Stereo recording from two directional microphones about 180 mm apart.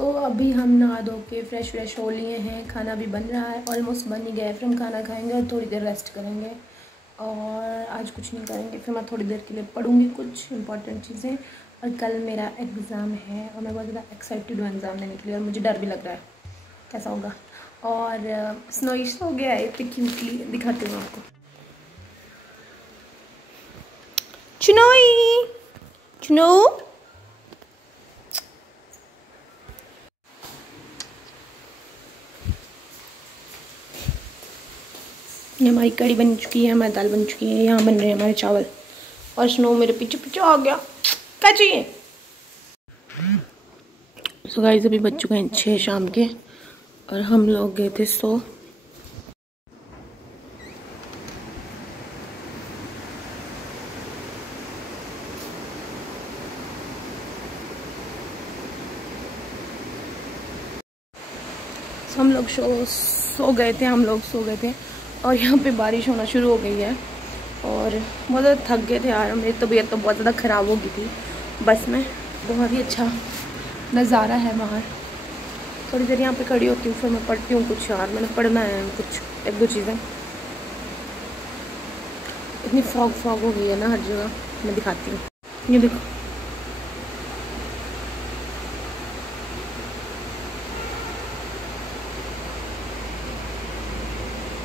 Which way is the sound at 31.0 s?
20° left (ahead or behind).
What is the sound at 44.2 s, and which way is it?
Speech, 5° left (ahead or behind).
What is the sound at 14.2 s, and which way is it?
Speech, 15° left (ahead or behind).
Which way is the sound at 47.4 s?
10° left (ahead or behind).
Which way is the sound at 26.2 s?
10° left (ahead or behind).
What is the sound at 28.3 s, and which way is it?
Mouse, 5° right (ahead or behind).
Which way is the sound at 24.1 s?
10° left (ahead or behind).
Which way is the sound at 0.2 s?
15° left (ahead or behind).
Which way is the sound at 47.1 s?
30° left (ahead or behind).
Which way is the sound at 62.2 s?
20° left (ahead or behind).